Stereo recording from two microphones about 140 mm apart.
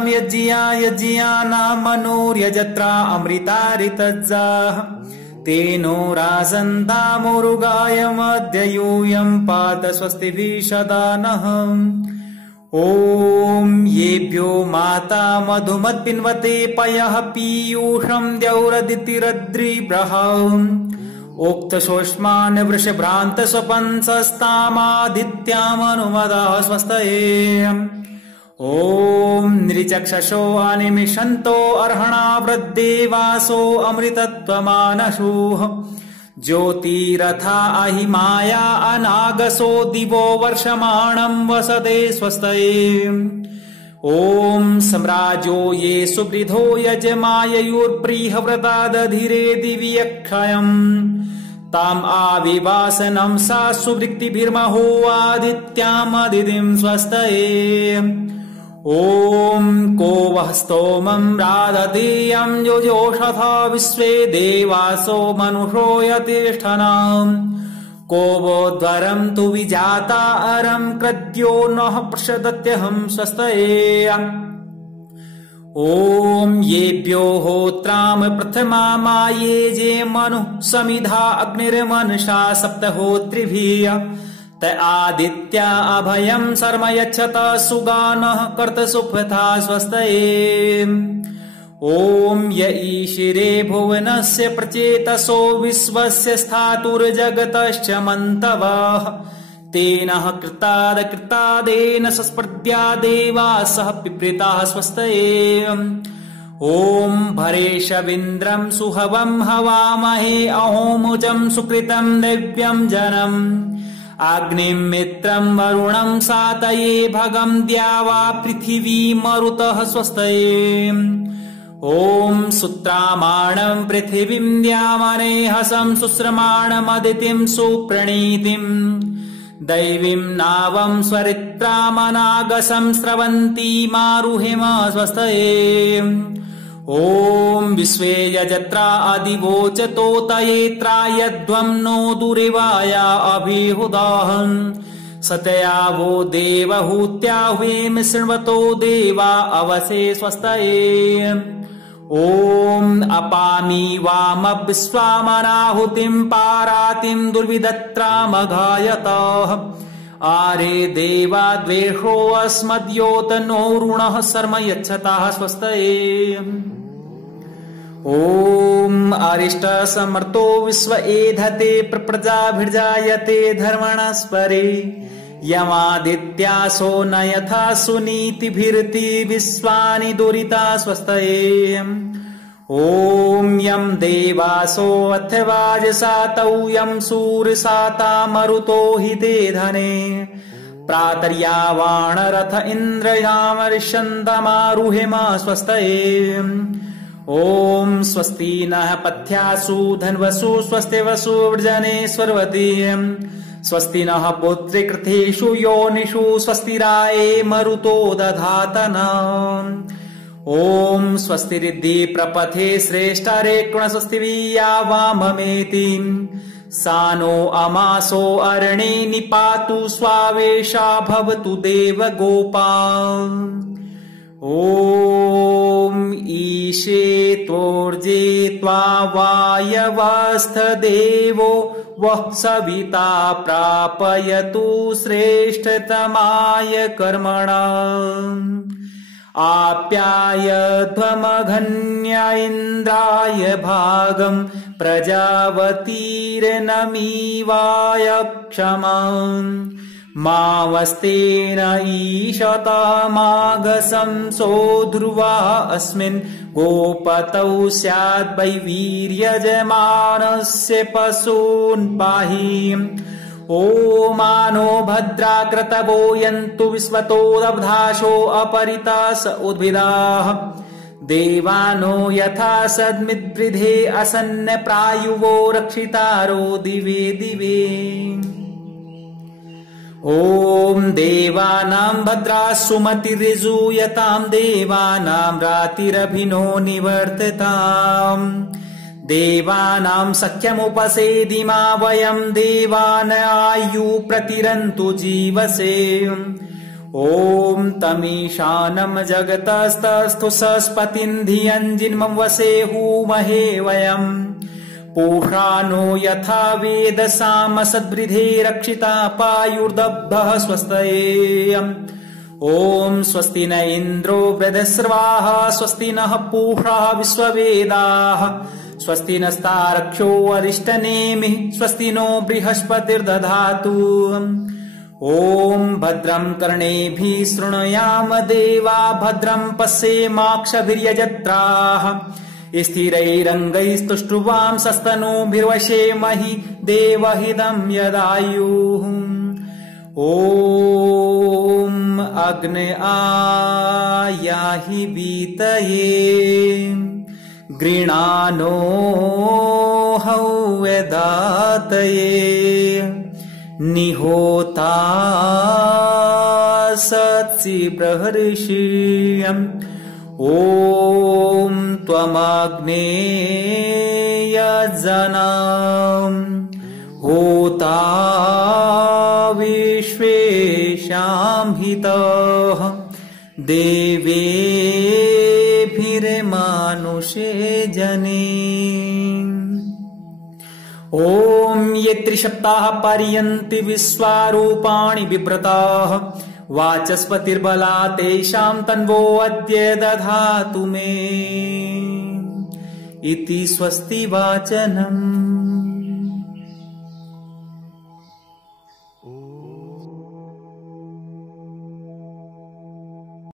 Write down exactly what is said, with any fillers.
यज्ञा यज्ञानामनुर्यजत्रा अमृतारितज्जाः तेनो राजन्तामुरुगायमद्य यूयं पात स्वस्तिभिः सदा नः। ॐ येभ्यो माता मधुमत्पिन्वते पयः पीयूषं द्यौरदितिरद्रिब्रहाम् उक्तशोष्मान् वृषभ्रान्तस्वपंसस्तामादित्यामनुमदाः स्वस्तये। ॐ नृचक्षसो अनिमिषन्तो अर्हणा वृद्देवासो अमृतत्वमानशुः ज्योतिरथा अहिमाया अनागसो दिवो वर्षमाणं वसते स्वस्तये। ॐ सम्राजो ये सुवृधो यजमाययुर्प्रीहव्रता दधिरे दिवि यक्षयम् ताम् आविवासनं सा सुवृक्तिभिर्महो आदित्यामदितिं स्वस्तये। ॐ को वः स्तोमं राधतीयं युजोषथा विश्वे देवासो मनुषो यतिष्ठनाम् को वोद्वरं तु विजाता अरं कृद्यो नः प्रसदत्यहं स्वस्तये। ॐ येभ्यो होत्राम प्रथमामाये जे मनुः समिधा अग्निर्मनसा सप्तहोत्रिभिः त आदित्या अभयं शर्म यच्छत सुगानः कर्तसुपथा स्वस्तये। ॐ य ईशिरे भुवनस्य प्रचेतसो विश्वस्य स्थातुर्जगतश्च मन्तवः तेनः कृताद कृतादेन सस्पर्द्या देवासः पिप्रीताः स्वस्तये। ॐ भरेशविन्द्रं सुहवं हवामहे अहोमुजं सुकृतं दिव्यं जनम् अग्निं मित्रं वरुणं सातये भगं द्यावा पृथिवी मरुतः स्वस्तये। ॐ सुत्रामाणं पृथिवीं द्यामनेहसं सुश्रमाणमदितिं सुप्रणीतिं दैवीं नावं स्वरित्रामनागसं स्रवन्ती मारुहिम स्वस्तये। ॐ विश्वे यजत्रा अधिवोचतोतयेत्रा यध्वं नो दुरिवाया अभिहुदाहन् सतया वो देवहूत्याहुेम शृण्वतो देवा अवसे स्वस्तये। ॐ अपामि वामविश्वामनाहुतिं पारातिं दुर्विदत्रामघायतः आरे देवा द्वेषो अस्मद्योतनो ऋणः शर्म यच्छताः स्वस्तये। ॐ अरिष्ट समर्तो विश्व एधते प्रजाभिर्जायते धर्मणस्परे यमादित्यासो न यथा सुनीतिभिर्ति विश्वानि दुरिता स्वस्तये। ॐ यं देवासो अथवाजसातौ यं सूरसाता मरुतो हिते धने प्रातर्यावाणरथ इन्द्रयामर्षन्तमारुहिमा स्वस्तये। ॐ स्वस्ति नः पथ्यासु धन्वसु स्वस्ति वसु वृजने स्वर्वति स्वस्ति नः पुत्रिकृतेषु योनिषु स्वस्तिराये मरुतो दधातन ओम स्वस्तिरिद्धि प्रपथे श्रेष्ठरेक्ण स्वस्तिविया वाममेति सानो अमासो अरणे निपातु स्वावेशा भवतु देवगोपा ओम ईशे त्वोर्जे त्वा वायवस्थ देवो वः सविता प्रापयतु श्रेष्ठतमाय कर्मणा आप्यायध्वमघन्य इन्द्राय भागं प्रजावतीर्नमीवाय क्षमाम् मावस्तेन ईशतः माघशंसो ध्रुवा अस्मिन् गोपतौ स्याद् वै वीर्यजमानस्य पशून् पाहि ओमानो भद्राकृतवो यन्तु विश्वतो दब्धाशो अपरितास उद्भिदाः देवानो यथा सद्मिद्वृधे असन्न प्रायुवो रक्षितारो दिवे दिवे ओम देवानां भद्रा सुमतिर्ऋजु यतां देवानां रातिरभिनो निवर्तताम् देवानां सख्यमुपसेदिमा वयं देवान आयु प्रतिरन्तु जीवसे ओम तमीशानं जगतस्तस्थु सस्पतिं धियं जिन्मं वसे हूमहे वयम् पूषानो यथा वेदसाम सद्वृधे रक्षिता पायुर्दब्धः स्वस्तये ओम स्वस्ति न इन्द्रो वृधस्रवाः स्वस्ति नः पूषा विश्ववेदाः स्वस्ति नस्तारक्षो अरिष्टनेमिः स्वस्ति नो बृहस्पतिर्दधातु ओम भद्रं कर्णेभिः शृणुयाम देवा भद्रं पश्येमाक्षभिर्यजत्राः स्थिरैरङ्गैस्तुष्टुवां सस्तनूभिर्वशेमहि देवहिदं यदायुः ओम अग्ने आयाहि वीतये गृणानो हव्यदातये निहोता सत्सि बृहर्षियम् ओम त्वमग्ने यज्जनाम् होता विश्वेषां हितः देवेभिर्मानुषे जने ओम ये त्रिसप्ताह पर्यन्ति विश्वारूपाणि बिभ्रताः वाचस्पतिर्बला तेषां तन्वो अद्य दधातु मे इति स्वस्ति वाचनम्।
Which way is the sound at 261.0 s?
40° left (ahead or behind).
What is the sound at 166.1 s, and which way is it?
Mantra, 35° left (ahead or behind).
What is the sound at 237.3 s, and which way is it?
Mantra, 40° left (ahead or behind).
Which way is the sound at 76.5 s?
35° left (ahead or behind).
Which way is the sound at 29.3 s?
30° left (ahead or behind).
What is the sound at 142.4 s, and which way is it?
Mantra, 40° left (ahead or behind).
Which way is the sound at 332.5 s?
35° left (ahead or behind).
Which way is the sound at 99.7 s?
35° left (ahead or behind).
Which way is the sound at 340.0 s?
35° left (ahead or behind).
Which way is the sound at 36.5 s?
35° left (ahead or behind).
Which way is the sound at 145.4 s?
35° left (ahead or behind).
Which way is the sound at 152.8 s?
35° left (ahead or behind).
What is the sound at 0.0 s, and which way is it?
Mantra, 35° left (ahead or behind).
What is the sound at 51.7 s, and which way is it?
Mantra, 40° left (ahead or behind).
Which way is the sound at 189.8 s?
35° left (ahead or behind).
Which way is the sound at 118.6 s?
45° left (ahead or behind).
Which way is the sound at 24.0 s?
35° left (ahead or behind).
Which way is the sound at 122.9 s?
45° left (ahead or behind).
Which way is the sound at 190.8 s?
35° left (ahead or behind).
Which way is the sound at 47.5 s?
35° left (ahead or behind).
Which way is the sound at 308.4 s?
35° left (ahead or behind).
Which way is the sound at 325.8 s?
35° left (ahead or behind).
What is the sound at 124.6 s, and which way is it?
Music, 45° left (ahead or behind).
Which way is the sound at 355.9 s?
30° left (ahead or behind).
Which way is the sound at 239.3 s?
40° left (ahead or behind).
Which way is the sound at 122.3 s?
30° left (ahead or behind).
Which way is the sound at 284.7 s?
40° left (ahead or behind).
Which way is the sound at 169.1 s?
35° left (ahead or behind).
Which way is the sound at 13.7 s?
30° left (ahead or behind).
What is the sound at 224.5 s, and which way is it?
Mantra, 35° left (ahead or behind).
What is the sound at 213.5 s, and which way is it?
Mantra, 30° left (ahead or behind).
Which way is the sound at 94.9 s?
35° left (ahead or behind).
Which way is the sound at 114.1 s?
40° left (ahead or behind).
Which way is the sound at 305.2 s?
35° left (ahead or behind).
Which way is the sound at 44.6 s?
35° left (ahead or behind).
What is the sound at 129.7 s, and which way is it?
Mantra, 35° left (ahead or behind).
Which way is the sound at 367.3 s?
40° left (ahead or behind).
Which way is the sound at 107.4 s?
40° left (ahead or behind).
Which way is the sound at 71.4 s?
35° left (ahead or behind).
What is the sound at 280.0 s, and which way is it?
Mantra, 35° left (ahead or behind).